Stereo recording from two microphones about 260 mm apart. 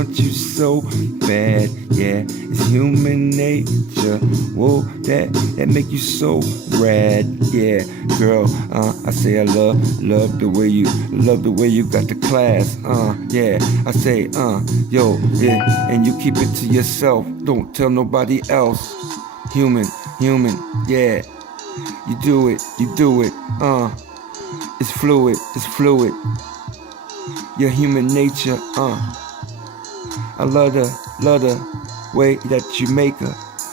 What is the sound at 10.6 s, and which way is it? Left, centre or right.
Music, right.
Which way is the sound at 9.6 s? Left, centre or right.
Right.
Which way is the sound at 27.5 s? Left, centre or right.
Right.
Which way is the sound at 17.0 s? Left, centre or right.
Right.